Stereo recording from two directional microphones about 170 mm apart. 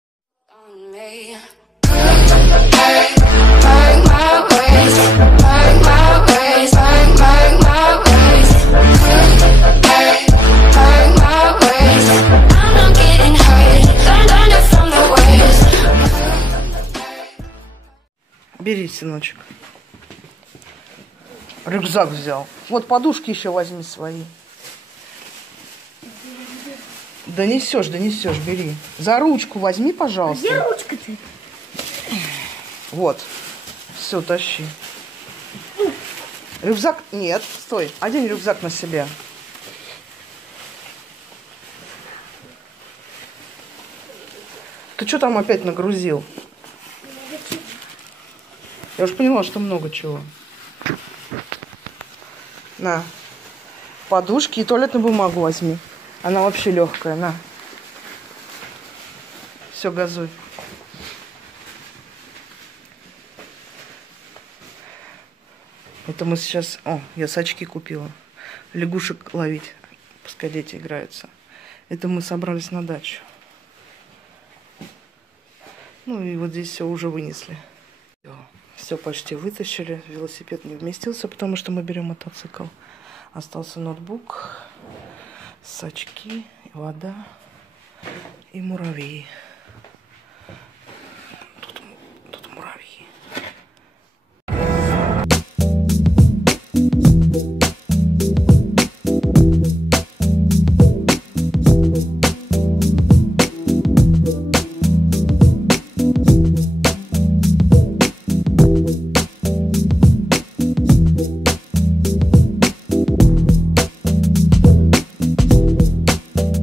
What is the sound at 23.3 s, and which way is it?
Speech, 25° left (ahead or behind).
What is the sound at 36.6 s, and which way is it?
Speech, 20° left (ahead or behind).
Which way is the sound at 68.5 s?
5° left (ahead or behind).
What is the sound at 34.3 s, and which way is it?
Speech, 10° left (ahead or behind).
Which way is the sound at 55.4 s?
25° left (ahead or behind).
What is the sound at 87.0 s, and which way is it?
Speech, 10° left (ahead or behind).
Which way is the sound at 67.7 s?
10° right (ahead or behind).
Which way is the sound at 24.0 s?
10° left (ahead or behind).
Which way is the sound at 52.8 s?
15° left (ahead or behind).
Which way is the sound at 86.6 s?
5° left (ahead or behind).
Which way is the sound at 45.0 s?
10° left (ahead or behind).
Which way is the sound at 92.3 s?
5° right (ahead or behind).